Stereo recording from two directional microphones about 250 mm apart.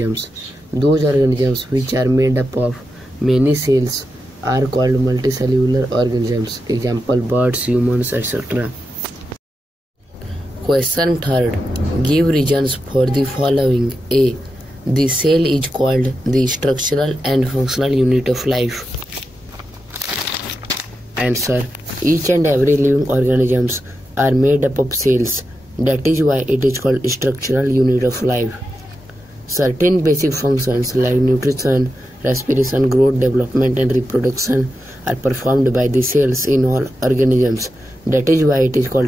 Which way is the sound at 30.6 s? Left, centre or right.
Centre.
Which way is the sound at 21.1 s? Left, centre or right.
Centre.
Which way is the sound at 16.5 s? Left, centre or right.
Centre.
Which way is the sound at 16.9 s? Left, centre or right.
Centre.